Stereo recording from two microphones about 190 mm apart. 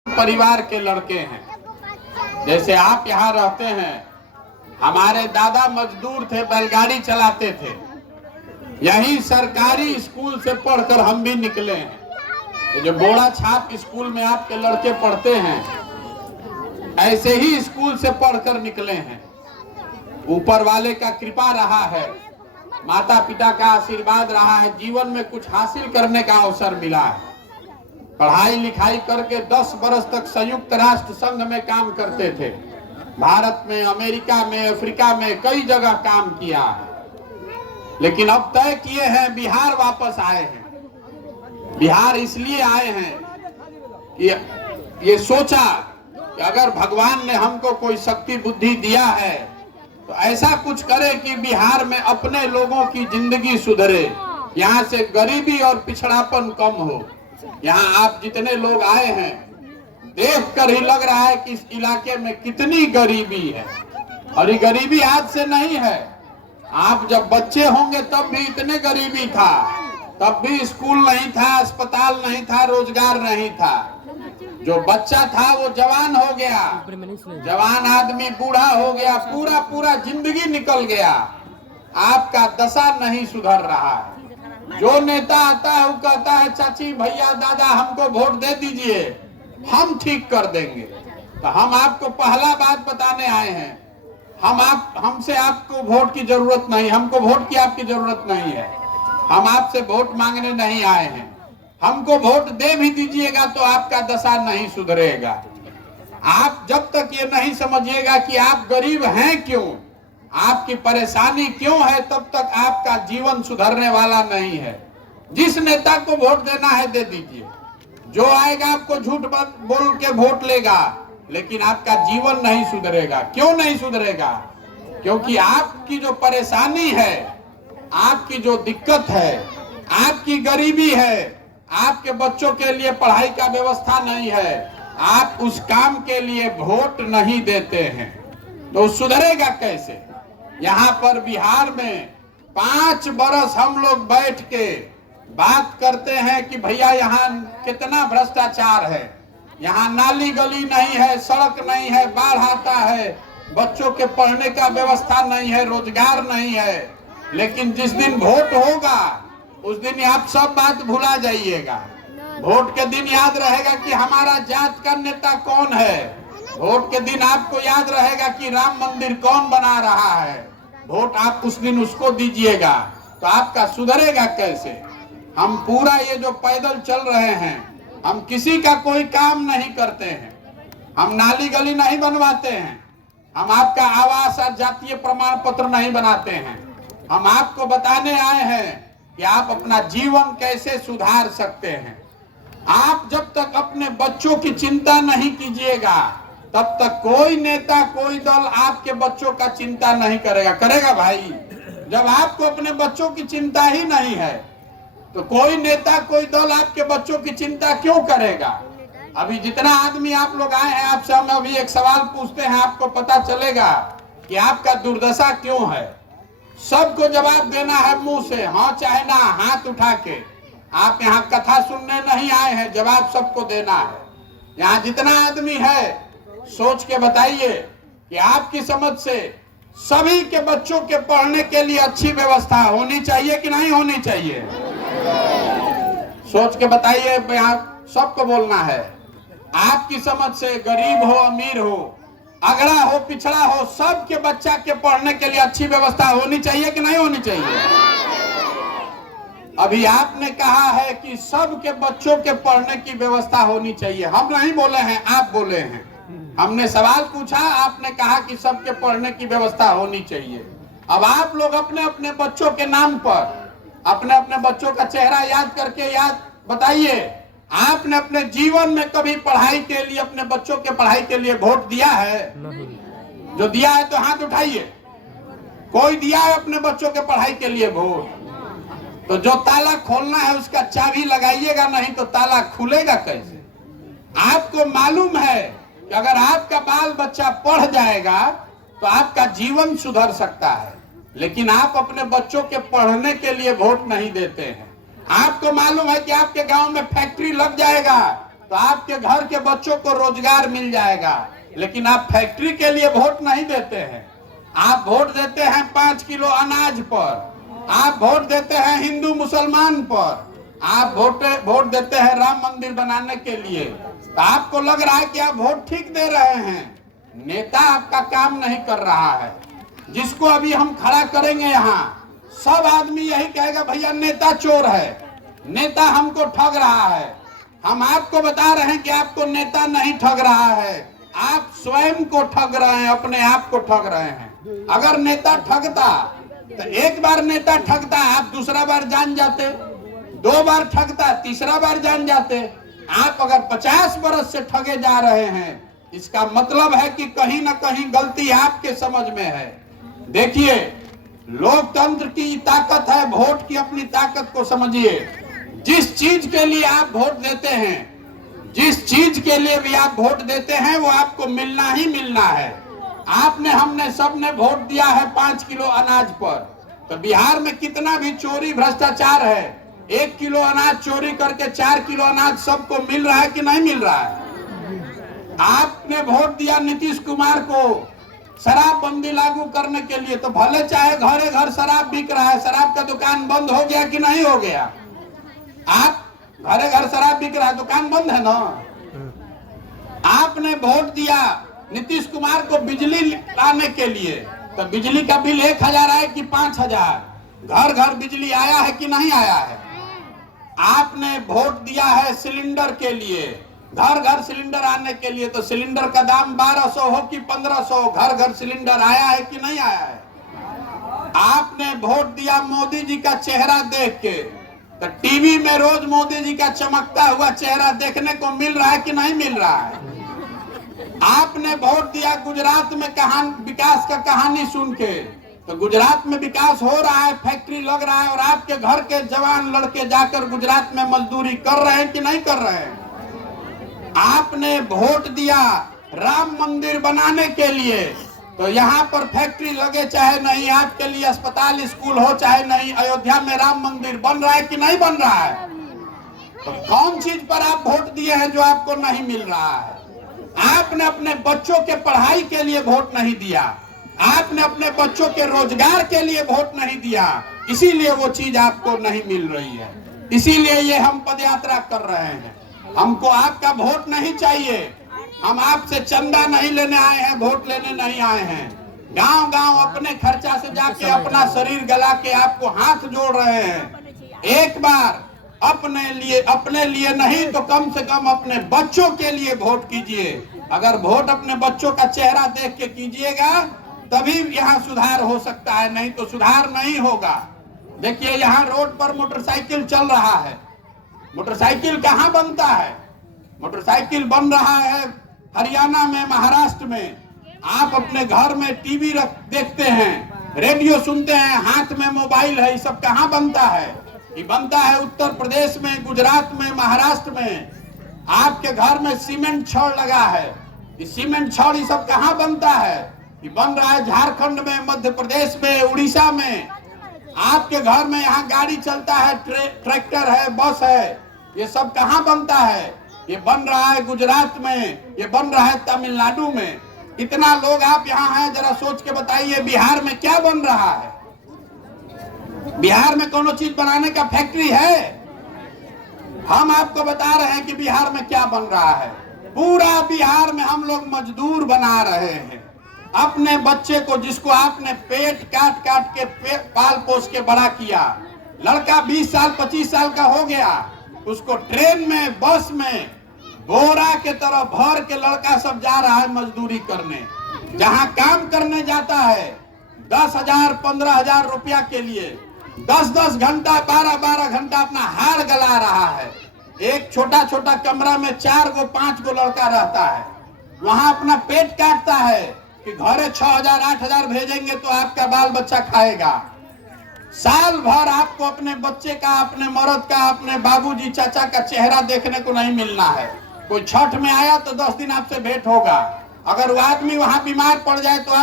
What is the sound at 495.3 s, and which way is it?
A man's voice, 40° left (ahead or behind).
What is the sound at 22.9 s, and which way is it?
A man's voice, 35° left (ahead or behind).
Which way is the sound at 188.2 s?
40° left (ahead or behind).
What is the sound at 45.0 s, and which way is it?
A man's voice, 35° left (ahead or behind).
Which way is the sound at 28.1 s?
40° left (ahead or behind).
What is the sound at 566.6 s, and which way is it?
A man's voice, 40° left (ahead or behind).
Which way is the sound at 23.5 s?
35° left (ahead or behind).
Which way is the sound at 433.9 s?
40° left (ahead or behind).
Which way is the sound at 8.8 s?
40° left (ahead or behind).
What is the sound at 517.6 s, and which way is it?
Speech, 40° left (ahead or behind).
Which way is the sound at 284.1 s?
40° left (ahead or behind).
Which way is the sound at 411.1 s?
40° left (ahead or behind).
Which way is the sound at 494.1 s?
40° left (ahead or behind).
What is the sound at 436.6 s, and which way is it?
Speech, 40° left (ahead or behind).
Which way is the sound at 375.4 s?
40° left (ahead or behind).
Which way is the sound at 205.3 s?
40° left (ahead or behind).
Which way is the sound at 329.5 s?
40° left (ahead or behind).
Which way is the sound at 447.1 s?
40° left (ahead or behind).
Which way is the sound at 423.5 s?
40° left (ahead or behind).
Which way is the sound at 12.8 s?
40° left (ahead or behind).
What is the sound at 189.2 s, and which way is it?
Speech, 40° left (ahead or behind).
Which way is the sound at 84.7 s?
35° left (ahead or behind).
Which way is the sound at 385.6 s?
40° left (ahead or behind).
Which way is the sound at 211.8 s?
40° left (ahead or behind).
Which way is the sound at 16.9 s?
40° left (ahead or behind).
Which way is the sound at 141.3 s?
35° left (ahead or behind).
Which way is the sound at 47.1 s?
35° left (ahead or behind).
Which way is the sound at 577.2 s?
40° left (ahead or behind).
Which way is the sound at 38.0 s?
40° left (ahead or behind).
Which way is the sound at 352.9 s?
40° left (ahead or behind).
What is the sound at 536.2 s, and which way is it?
Speech, 40° left (ahead or behind).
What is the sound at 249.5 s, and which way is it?
A man's voice, 40° left (ahead or behind).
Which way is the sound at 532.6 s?
40° left (ahead or behind).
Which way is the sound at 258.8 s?
40° left (ahead or behind).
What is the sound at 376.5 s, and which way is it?
Speech, 40° left (ahead or behind).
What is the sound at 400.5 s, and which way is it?
A man's voice, 40° left (ahead or behind).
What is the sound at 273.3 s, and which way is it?
A man's voice, 40° left (ahead or behind).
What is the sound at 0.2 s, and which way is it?
A man's voice, 45° left (ahead or behind).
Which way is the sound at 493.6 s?
40° left (ahead or behind).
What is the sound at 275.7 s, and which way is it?
A man's voice, 40° left (ahead or behind).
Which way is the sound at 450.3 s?
40° left (ahead or behind).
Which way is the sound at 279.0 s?
40° left (ahead or behind).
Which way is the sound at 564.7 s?
40° left (ahead or behind).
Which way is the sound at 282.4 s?
40° left (ahead or behind).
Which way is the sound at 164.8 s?
40° left (ahead or behind).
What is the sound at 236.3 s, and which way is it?
A man's voice, 40° left (ahead or behind).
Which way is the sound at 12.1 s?
20° left (ahead or behind).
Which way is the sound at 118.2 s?
35° left (ahead or behind).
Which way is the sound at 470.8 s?
40° left (ahead or behind).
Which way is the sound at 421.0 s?
40° left (ahead or behind).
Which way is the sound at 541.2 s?
40° left (ahead or behind).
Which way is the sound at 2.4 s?
40° left (ahead or behind).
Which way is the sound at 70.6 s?
35° left (ahead or behind).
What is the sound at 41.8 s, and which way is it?
A man's voice, 40° left (ahead or behind).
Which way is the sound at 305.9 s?
35° left (ahead or behind).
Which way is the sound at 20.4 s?
40° left (ahead or behind).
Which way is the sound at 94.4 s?
40° left (ahead or behind).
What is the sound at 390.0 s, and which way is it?
Speech, 40° left (ahead or behind).